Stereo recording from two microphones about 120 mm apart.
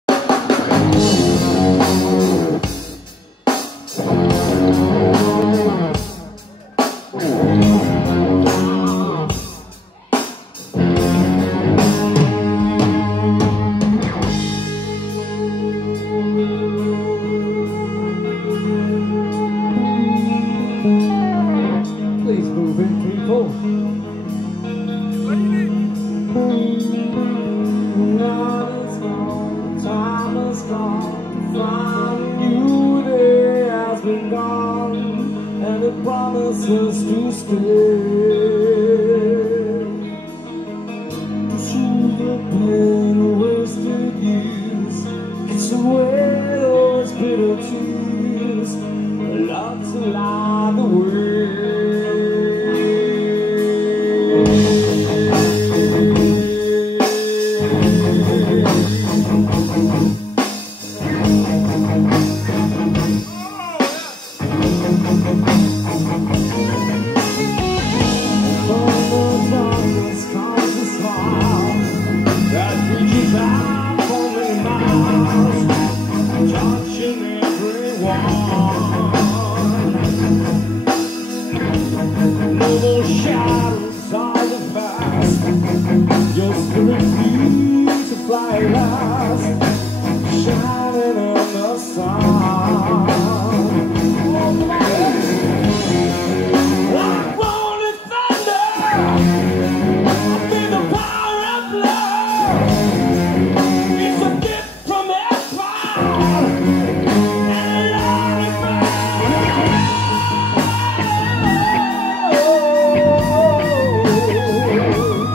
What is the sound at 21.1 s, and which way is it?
Music, 35° left (ahead or behind).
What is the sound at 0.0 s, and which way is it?
Music, 40° left (ahead or behind).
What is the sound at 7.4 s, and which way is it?
Music, 55° left (ahead or behind).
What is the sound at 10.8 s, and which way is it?
Music, 40° left (ahead or behind).